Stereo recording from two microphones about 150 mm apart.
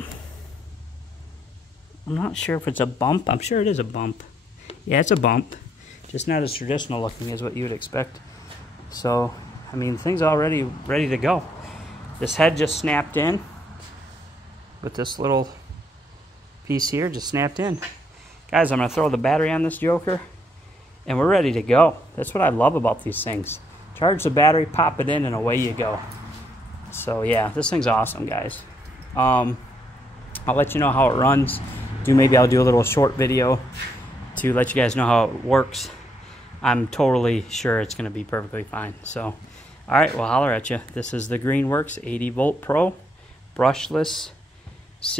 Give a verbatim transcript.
I'm not sure if it's a bump. I'm sure it is a bump. Yeah, it's a bump. Just not as traditional looking as what you would expect. So, I mean, thing's already ready to go. This head just snapped in with this little piece here, just snapped in. Guys, I'm going to throw the battery on this joker, and we're ready to go. That's what I love about these things. Charge the battery, pop it in, and away you go. So, yeah, this thing's awesome, guys. Um, I'll let you know how it runs. Do maybe I'll do a little short video to let you guys know how it works. I'm totally sure it's going to be perfectly fine. So, all right, well, holler at you. This is the Greenworks eighty volt Pro brushless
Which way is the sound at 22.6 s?
10° left (ahead or behind).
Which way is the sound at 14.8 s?
30° right (ahead or behind).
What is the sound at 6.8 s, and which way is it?
Speech, 30° left (ahead or behind).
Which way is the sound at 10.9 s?
Centre (ahead or behind).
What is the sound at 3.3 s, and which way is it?
Speech, 45° left (ahead or behind).